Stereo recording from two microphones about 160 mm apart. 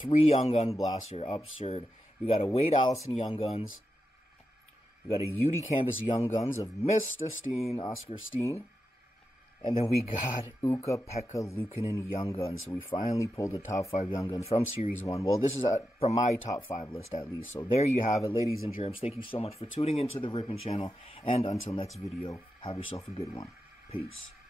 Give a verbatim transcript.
Three Young Gun Blaster. Absurd. We got a Wade Allison Young Guns. We got a U D Canvas Young Guns of Mister Steen, Oscar Steen. And then we got Ukko-Pekka Luukkonen Young Guns. So we finally pulled the top five Young Guns from Series one. Well, this is at, from my top five list at least. So there you have it, ladies and germs. Thank you so much for tuning into the Rippin' channel. And until next video, have yourself a good one. Peace.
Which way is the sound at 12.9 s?
20° left (ahead or behind).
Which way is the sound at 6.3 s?
50° left (ahead or behind).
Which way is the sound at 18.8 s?
35° left (ahead or behind).